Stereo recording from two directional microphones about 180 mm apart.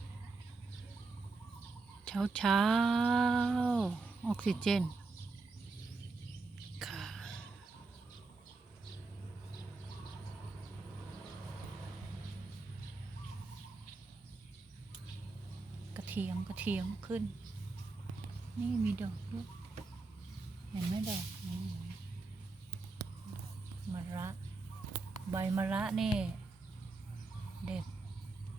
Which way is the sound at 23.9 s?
15° right (ahead or behind).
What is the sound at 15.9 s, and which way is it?
A woman's voice, 10° right (ahead or behind).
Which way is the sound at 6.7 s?
Centre (ahead or behind).